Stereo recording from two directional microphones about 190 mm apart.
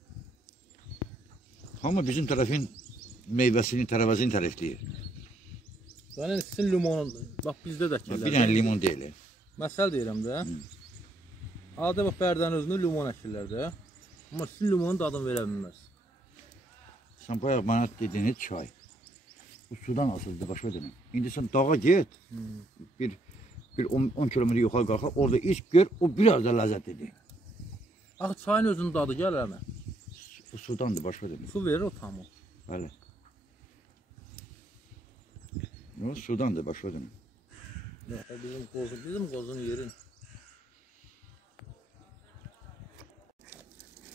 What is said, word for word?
Ama bizim tarafın meyvesini teravazını tarifləyir. Yani sizin limonun, bak bizde de ki. Bir tane limon değil. Məsəl deyirəm də. Adı bax Bərdənin özünü limon əkirlər də. Amma sizin limonun dadını verə bilməz. Sən bayaq bana dediğin çay. Bu sudan asıldı başka demek. İndi sen dağa git. Hmm. Bir bir on kilometre yukarı kalkar. Orada iç gör. O biraz da lezzetlidir. Axı çayın özünün dadı gəlir mi? Bu sudandır başka demek. Su verir o tamam. Bəli. O sudandır başka demek. Bizim qozun, bizim qozun yerin.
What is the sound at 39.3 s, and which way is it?
Speech, 10° left (ahead or behind).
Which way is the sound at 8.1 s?
40° left (ahead or behind).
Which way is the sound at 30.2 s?
45° left (ahead or behind).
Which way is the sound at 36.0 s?
45° left (ahead or behind).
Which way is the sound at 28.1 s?
10° left (ahead or behind).